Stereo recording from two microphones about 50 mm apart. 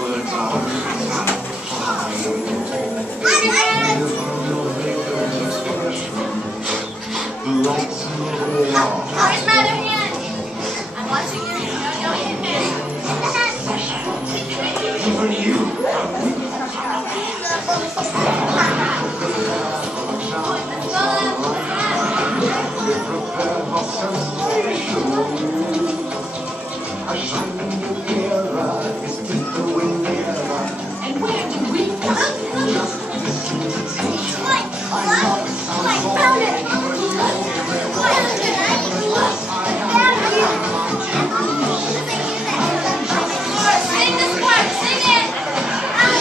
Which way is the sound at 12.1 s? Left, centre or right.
Centre.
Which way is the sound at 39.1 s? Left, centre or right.
Right.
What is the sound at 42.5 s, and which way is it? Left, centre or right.
Children playing, centre.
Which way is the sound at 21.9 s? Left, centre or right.
Centre.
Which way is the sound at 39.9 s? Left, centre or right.
Right.